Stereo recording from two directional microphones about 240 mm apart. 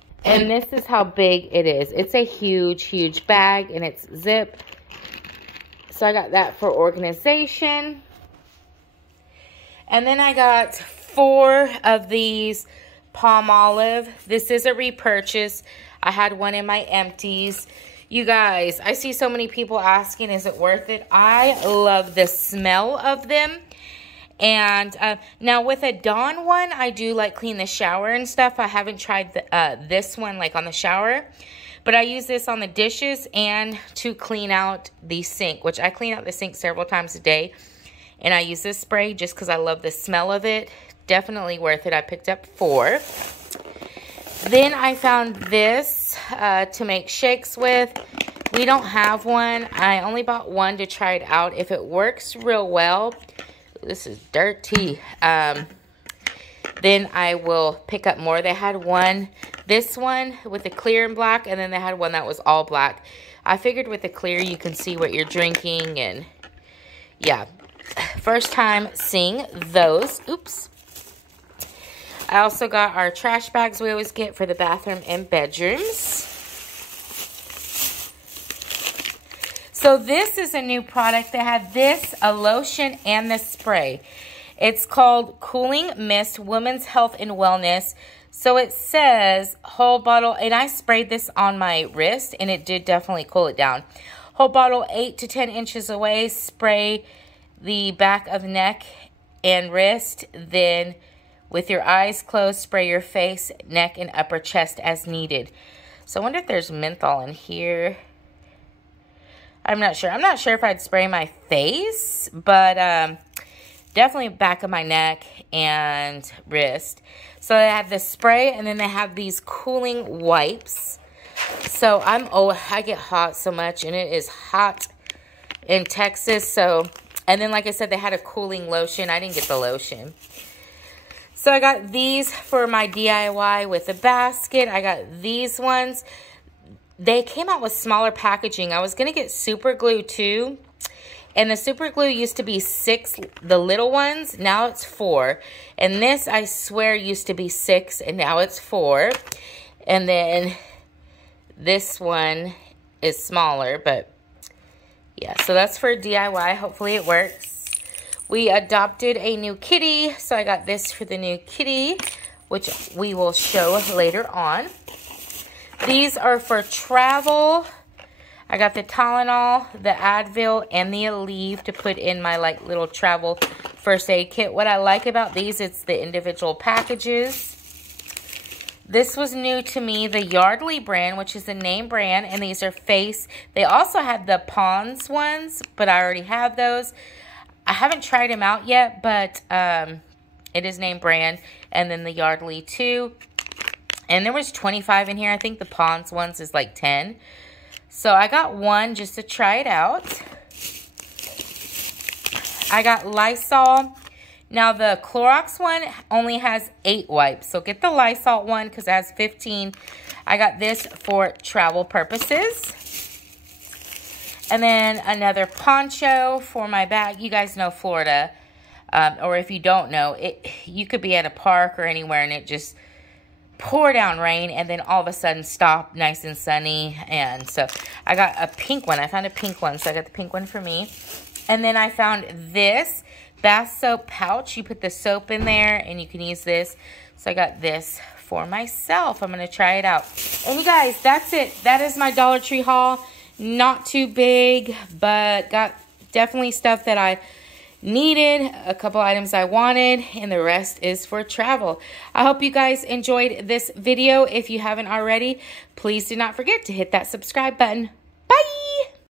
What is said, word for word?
And this is how big it is. It's a huge, huge bag, and it's zip. So I got that for organization. And then I got four of these Palmolive. This is a repurchase. I had one in my empties. You guys, I see so many people asking, is it worth it? I love the smell of them. And uh, now with a Dawn one, I do like clean the shower and stuff. I haven't tried the, uh, this one like on the shower. But I use this on the dishes and to clean out the sink, which I clean out the sink several times a day. And I use this spray just because I love the smell of it. Definitely worth it. I picked up four. Then I found this uh, to make shakes with. We don't have one. I only bought one to try it out. If it works real well, this is dirty, um, then I will pick up more. They had one, this one with the clear and black, and then they had one that was all black. I figured with the clear you can see what you're drinking, and yeah. First time seeing those. Oops. I also got our trash bags we always get for the bathroom and bedrooms. So this is a new product. They had this, a lotion, and this spray. It's called Cooling Mist Women's Health and Wellness. So it says whole bottle, and I sprayed this on my wrist, and it did definitely cool it down. Whole bottle eight to ten inches away. Spray the back of neck and wrist. Then with your eyes closed, spray your face, neck, and upper chest as needed. So I wonder if there's menthol in here. I'm not sure. I'm not sure if I'd spray my face, but um, definitely back of my neck and wrist. So they have this spray, and then they have these cooling wipes. So I'm, oh, I get hot so much, and it is hot in Texas. So, and then like I said, they had a cooling lotion. I didn't get the lotion. So I got these for my D I Y with a basket. I got these ones. They came out with smaller packaging. I was going to get super glue too. And the super glue used to be six, the little ones. Now it's four. And this, I swear, used to be six, and now it's four. And then this one is smaller, but yeah. So that's for D I Y. Hopefully it works. We adopted a new kitty. So I got this for the new kitty, which we will show later on. These are for travel. I got the Tylenol, the Advil, and the Aleve to put in my like little travel first aid kit. What I like about these, it's the individual packages. This was new to me, the Yardley brand, which is a name brand, and these are face. They also had the Pond's ones, but I already have those. I haven't tried them out yet, but um, it is name brand, and then the Yardley too. And there was twenty-five in here. I think the Pond's ones is like ten. So I got one just to try it out. I got Lysol. Now the Clorox one only has eight wipes. So get the Lysol one because it has fifteen. I got this for travel purposes. And then another poncho for my bag. You guys know Florida. Um, or if you don't know, it you could be at a park or anywhere and it just pour down rain and then all of a sudden stop, nice and sunny. And so I got a pink one. I found a pink one, so I got the pink one for me. And then I found this bath soap pouch. You put the soap in there and you can use this. So I got this for myself. I'm going to try it out. And you guys, that's it. That is my Dollar Tree haul. Not too big, but got definitely stuff that I needed, a couple items I wanted, and the rest is for travel. I hope you guys enjoyed this video. If you haven't already, please do not forget to hit that subscribe button. Bye!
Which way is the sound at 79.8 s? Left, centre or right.
Centre.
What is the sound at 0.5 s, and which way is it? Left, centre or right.
A woman's voice, centre.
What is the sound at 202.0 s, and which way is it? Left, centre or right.
Crumpling, left.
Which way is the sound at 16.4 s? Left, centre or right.
Centre.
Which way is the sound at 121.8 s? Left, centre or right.
Centre.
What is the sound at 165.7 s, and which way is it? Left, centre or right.
A woman's voice, centre.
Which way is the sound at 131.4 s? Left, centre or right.
Centre.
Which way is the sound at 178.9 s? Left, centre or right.
Centre.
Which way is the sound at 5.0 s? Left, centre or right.
Left.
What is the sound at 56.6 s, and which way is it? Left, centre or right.
Speech, centre.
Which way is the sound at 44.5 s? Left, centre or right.
Centre.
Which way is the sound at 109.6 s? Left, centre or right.
Centre.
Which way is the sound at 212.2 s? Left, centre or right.
Centre.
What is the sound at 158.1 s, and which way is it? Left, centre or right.
A woman's voice, centre.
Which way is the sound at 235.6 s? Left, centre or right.
Centre.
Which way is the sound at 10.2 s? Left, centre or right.
Centre.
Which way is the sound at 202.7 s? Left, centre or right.
Centre.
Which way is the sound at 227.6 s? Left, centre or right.
Centre.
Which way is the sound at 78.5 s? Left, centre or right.
Left.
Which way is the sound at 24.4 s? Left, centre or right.
Centre.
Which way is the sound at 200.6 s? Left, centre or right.
Left.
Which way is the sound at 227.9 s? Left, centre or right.
Centre.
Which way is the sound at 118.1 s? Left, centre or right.
Centre.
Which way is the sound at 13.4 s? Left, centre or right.
Centre.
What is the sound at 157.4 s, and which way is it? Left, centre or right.
Keys jangling, left.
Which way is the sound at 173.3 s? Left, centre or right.
Centre.